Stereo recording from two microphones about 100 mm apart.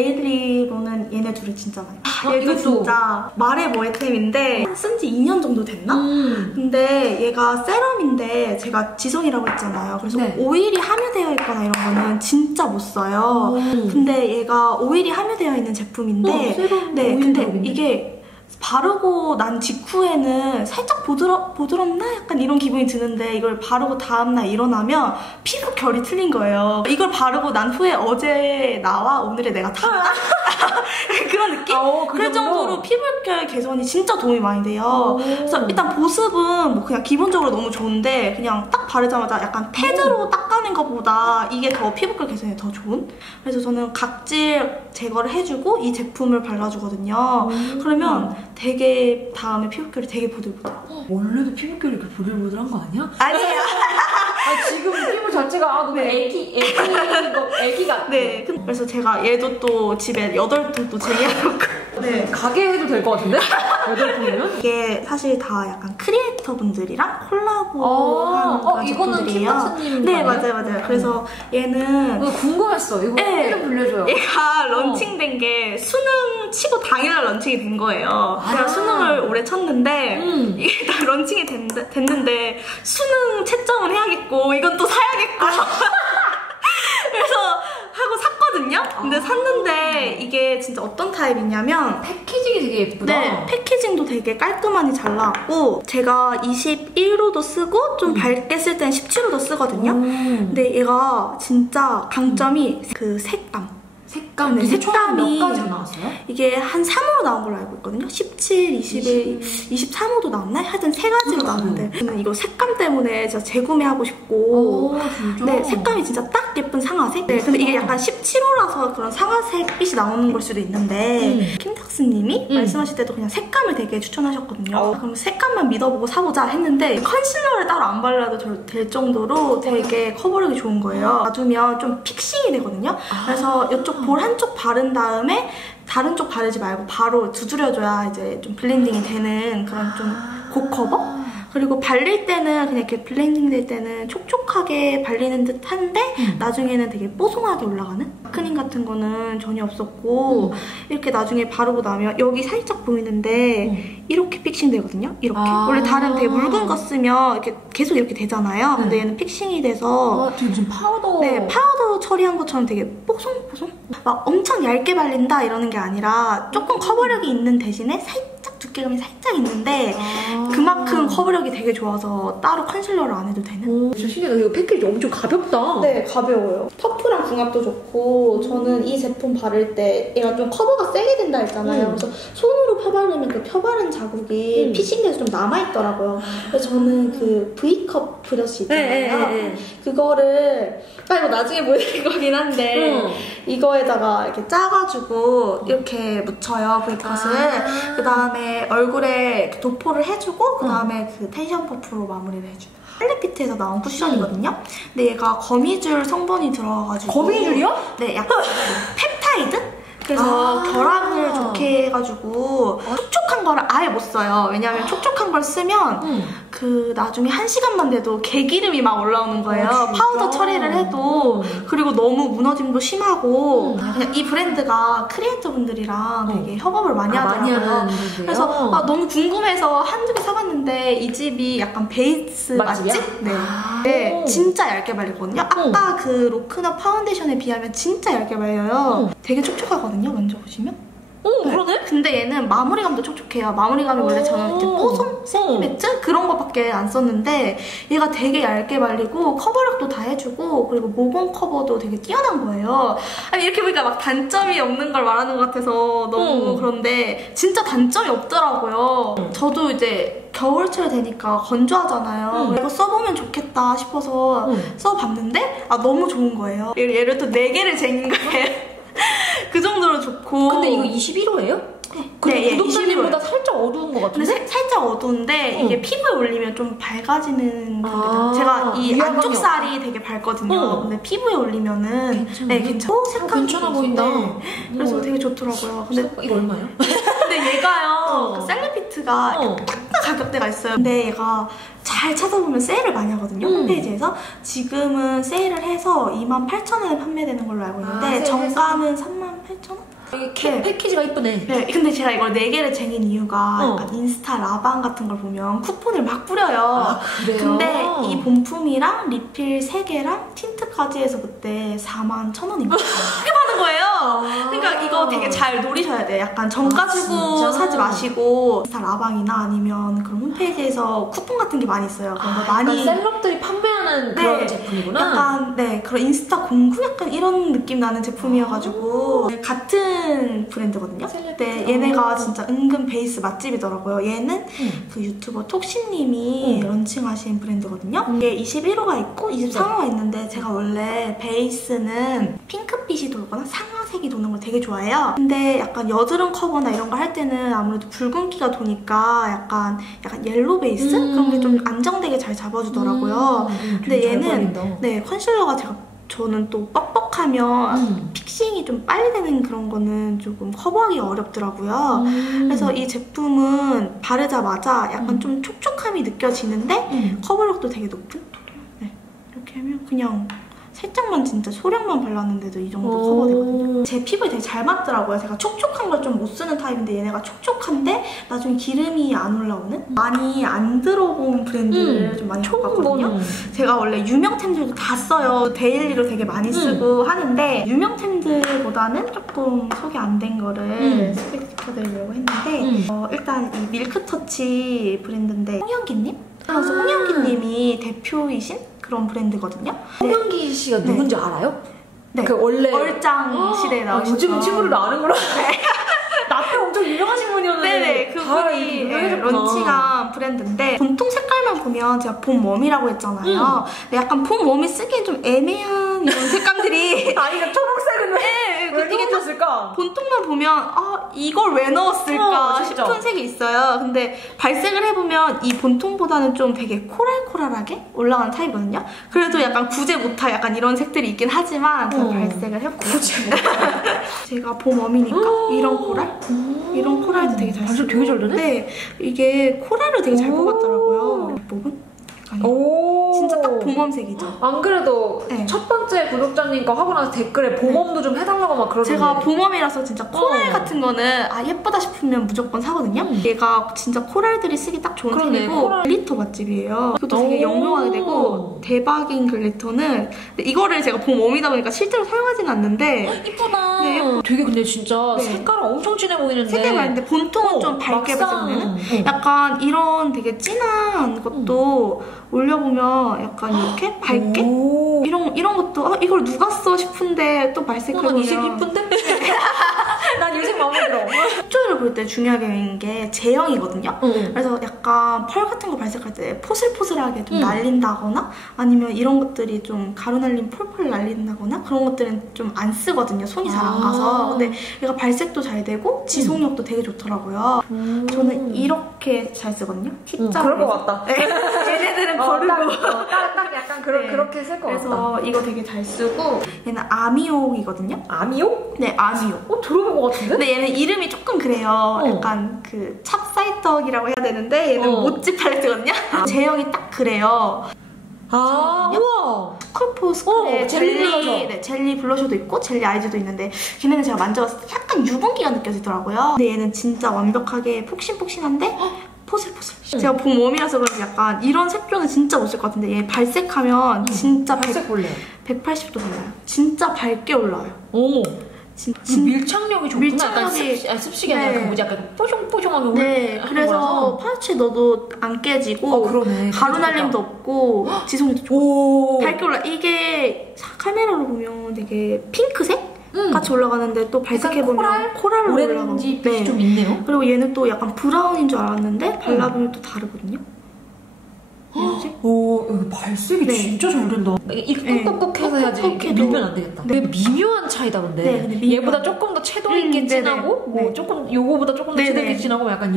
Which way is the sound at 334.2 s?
Centre (ahead or behind).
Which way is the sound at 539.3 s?
90° right.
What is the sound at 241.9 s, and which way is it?
A woman's voice, 5° right (ahead or behind).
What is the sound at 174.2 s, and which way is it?
A woman's voice, 10° right (ahead or behind).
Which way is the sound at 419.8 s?
Centre (ahead or behind).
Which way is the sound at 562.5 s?
35° right (ahead or behind).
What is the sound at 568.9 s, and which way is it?
A woman's voice, 90° right.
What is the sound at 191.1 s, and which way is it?
A woman's voice, 5° left (ahead or behind).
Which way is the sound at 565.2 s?
65° right (ahead or behind).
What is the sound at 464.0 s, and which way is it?
A woman's voice, 90° right.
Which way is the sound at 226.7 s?
Centre (ahead or behind).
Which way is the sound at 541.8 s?
80° right.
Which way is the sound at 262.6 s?
Centre (ahead or behind).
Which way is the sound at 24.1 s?
Centre (ahead or behind).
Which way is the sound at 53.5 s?
Centre (ahead or behind).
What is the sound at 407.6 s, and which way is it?
A woman's voice, centre (ahead or behind).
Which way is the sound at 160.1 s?
40° right (ahead or behind).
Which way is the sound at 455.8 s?
Centre (ahead or behind).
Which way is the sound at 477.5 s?
Centre (ahead or behind).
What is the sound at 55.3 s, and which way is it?
A woman's voice, 20° right (ahead or behind).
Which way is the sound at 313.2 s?
Centre (ahead or behind).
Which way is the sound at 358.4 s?
Centre (ahead or behind).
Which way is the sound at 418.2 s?
5° left (ahead or behind).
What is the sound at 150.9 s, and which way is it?
A woman's voice, 5° right (ahead or behind).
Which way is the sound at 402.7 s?
Centre (ahead or behind).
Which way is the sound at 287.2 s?
Centre (ahead or behind).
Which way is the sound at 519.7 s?
Centre (ahead or behind).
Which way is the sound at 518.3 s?
55° right (ahead or behind).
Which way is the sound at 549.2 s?
Centre (ahead or behind).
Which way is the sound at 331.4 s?
Centre (ahead or behind).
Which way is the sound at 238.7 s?
Centre (ahead or behind).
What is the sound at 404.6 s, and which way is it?
Speech, 15° right (ahead or behind).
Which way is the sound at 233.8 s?
Centre (ahead or behind).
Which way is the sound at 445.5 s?
20° right (ahead or behind).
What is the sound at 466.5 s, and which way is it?
A woman's voice, centre (ahead or behind).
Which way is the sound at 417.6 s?
35° right (ahead or behind).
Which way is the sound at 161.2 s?
5° right (ahead or behind).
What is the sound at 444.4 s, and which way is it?
A woman's voice, 35° right (ahead or behind).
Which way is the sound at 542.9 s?
Centre (ahead or behind).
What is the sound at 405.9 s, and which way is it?
Chuckle, centre (ahead or behind).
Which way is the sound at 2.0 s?
10° left (ahead or behind).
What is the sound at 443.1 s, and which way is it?
A woman's voice, centre (ahead or behind).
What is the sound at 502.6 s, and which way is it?
A man's voice, 15° left (ahead or behind).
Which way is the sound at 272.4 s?
5° right (ahead or behind).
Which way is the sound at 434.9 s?
Centre (ahead or behind).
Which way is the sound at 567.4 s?
90° right.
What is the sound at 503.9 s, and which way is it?
A woman's voice, 35° right (ahead or behind).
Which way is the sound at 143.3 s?
5° right (ahead or behind).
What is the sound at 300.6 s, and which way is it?
A woman's voice, 60° right (ahead or behind).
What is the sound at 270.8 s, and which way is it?
A woman's voice, 75° right (ahead or behind).